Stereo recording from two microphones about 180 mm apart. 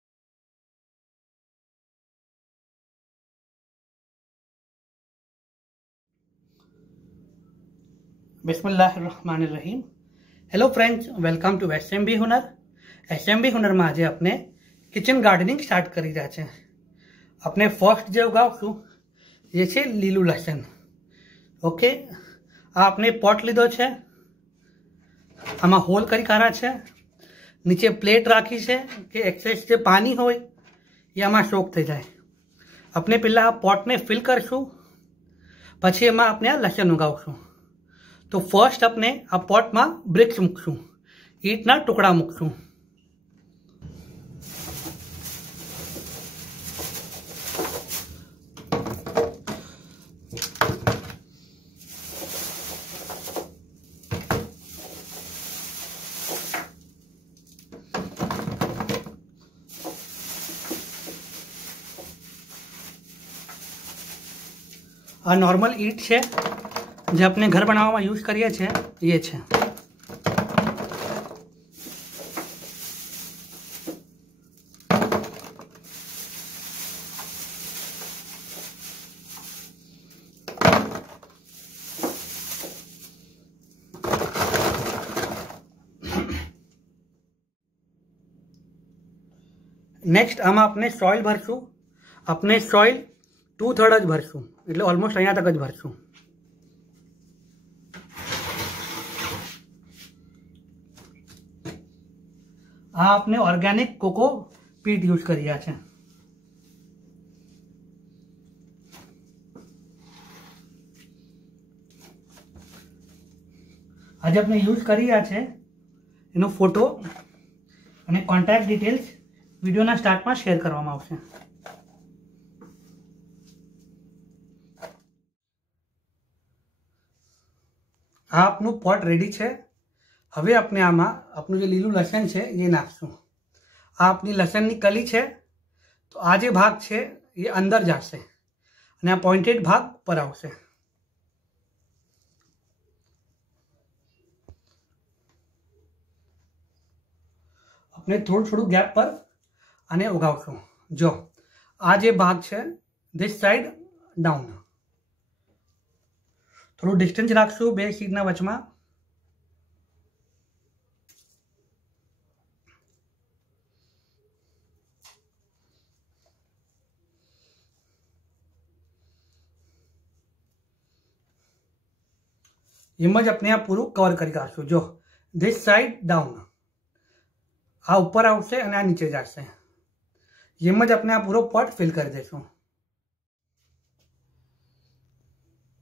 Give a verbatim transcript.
बिस्मिल्लाहिर्रहमानिर्रहीम। Hello friends, welcome to SMB हुनर। SMB हुनर में आज अपने किचन गार्डनिंग स्टार्ट करी रहा है। अपने फर्स्ट जो उगावशु ये है लीलू लसन। ओके, आपने पॉट लीधो है, आमा होल करी काढ़ा है, नीचे प्लेट राखी है कि एक्सेस जो पानी हो ये आमा शोक थी जाए। अपने पहला पॉट ने फिल करशु, पछी एम अपने लसन उगावशु। तो फर्स्ट अपने आ पॉट में ब्रिक्स मूकशू, ईटना टुकड़ा मूकशू। आ नॉर्मल ईट है जो अपने घर बनावा में यूज करिए छे ये छे। नेक्स्ट आमा अपने सॉइल भरशू। अपने सॉइल टू थर्ड ज भरशू, એટલે ऑलमोस्ट अहींया तक ज भरशू। आ आपने ऑर्गेनिक कोको पीट यूज करिया छे। आज आपने यूज करिया छे एनो फोटो अने कॉन्टेक्ट डिटेल्स वीडियो ना स्टार्ट में शेर करवामां आवशे। आ आपनु पॉट रेडी है। हवे अपने आमा अपनु जो लीलू लसन है ये नाखशू। आ अपनी लसन की कली है, तो आ जे भाग है ये अंदर जाशे अने आ पॉइंटेड भाग पर आवशे। अपने थोड़ू थोड़ू गैप पर आने उगावशू। जो आ जे भाग है दिस साइड डाउन, थोड़ू डिस्टन्स राखशू बे सीडना वचमा। इमज अपने आप पूरू कवर करी काशू। जो दिस साइड डाउन, आ ऊपर आवशे अने आ नीचे जाशे। इमज अपने आप पूरो पॉट फिल कर देशू।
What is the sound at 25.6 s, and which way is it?
Speech, 10° left (ahead or behind).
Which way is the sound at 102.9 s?
5° right (ahead or behind).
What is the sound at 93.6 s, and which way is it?
A man's voice, 15° left (ahead or behind).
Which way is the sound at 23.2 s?
10° left (ahead or behind).